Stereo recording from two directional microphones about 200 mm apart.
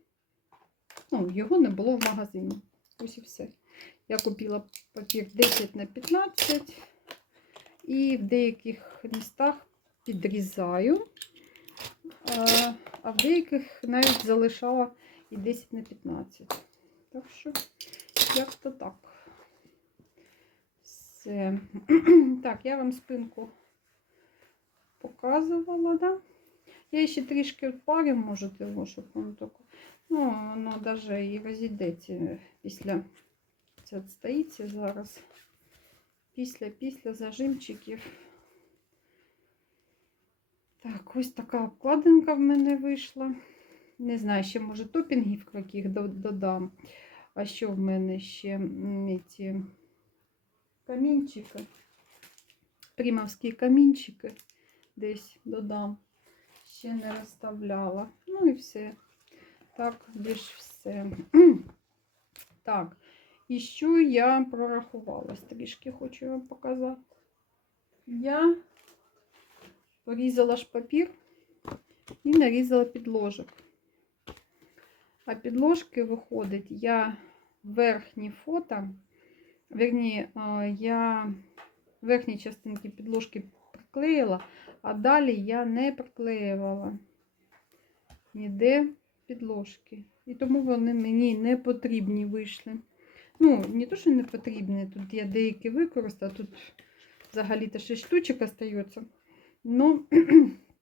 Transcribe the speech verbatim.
Ну, його не було в магазині. Ось і все. Я купила папір десять на п'ятнадцять. І в деяких містах підрізаю, а в деяких навіть залишала і десять на п'ятнадцять. Так що, як-то так. Все. Так, я вам спинку показувала, да? Я ще трішки парю, можете, його, щоб воно таке. Ну, воно навіть і розійдеться після, це відстоїться зараз. Після-після зажимчиків. Так, ось така обкладинка в мене вийшла. Не знаю, ще, може, топінгів яких додам. А що в мене ще? Ці камінчики. Примовські камінчики десь додам. Ще не розставляла. Ну і все. Так, більш все. Так. І що я прорахувалась, трішки хочу вам показати. Я порізала ж папір і нарізала підложок. А підложки виходить, я верхні фото, верні, я верхні частинки підложки приклеїла, а далі я не приклеювала ніде підложки. І тому вони мені не потрібні вийшли. Ну, не то, що не потрібні, тут я деякі використала, тут взагалі-то шість штучок остається. Ну,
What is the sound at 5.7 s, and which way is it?
Speech, 50° left (ahead or behind).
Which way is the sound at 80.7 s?
45° left (ahead or behind).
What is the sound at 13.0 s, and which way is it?
Speech, 45° left (ahead or behind).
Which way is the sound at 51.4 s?
45° left (ahead or behind).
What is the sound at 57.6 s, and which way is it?
Speech, 45° left (ahead or behind).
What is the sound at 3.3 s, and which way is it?
Speech, 45° left (ahead or behind).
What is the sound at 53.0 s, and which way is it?
Speech, 45° left (ahead or behind).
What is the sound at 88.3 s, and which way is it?
Speech, 45° left (ahead or behind).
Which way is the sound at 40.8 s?
45° left (ahead or behind).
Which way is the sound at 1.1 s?
45° left (ahead or behind).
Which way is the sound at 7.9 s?
45° left (ahead or behind).